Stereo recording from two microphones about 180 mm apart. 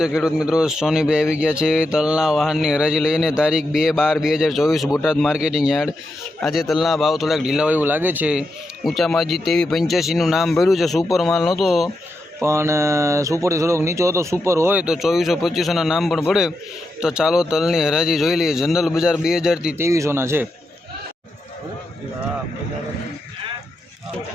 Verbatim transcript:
ખેડૂત મિત્રો સોનીભાઈ આવી ગયા છે તલના વાહનની હરાજી લઈને તારીખ બે બાર બે હજાર ચોવીસ બોટાદ માર્કેટિંગ યાર્ડ। આજે તલના ભાવ થોડાક ઢીલા હોય એવું લાગે છે। ઊંચામાં હજી તેવી પંચ્યાસીનું નામ ભર્યું છે। સુપર માલ નહોતો પણ સુપરથી થોડોક નીચો હતો। સુપર હોય તો ચોવીસો પચીસોના નામ પણ પડે। તો ચાલો તલની હરાજી જોઈ લઈએ। જનરલ બજાર બે હજારથી ત્રેવીસોના છે।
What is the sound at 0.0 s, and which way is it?
A man's voice, centre (ahead or behind).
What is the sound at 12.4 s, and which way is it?
Speech, 15° right (ahead or behind).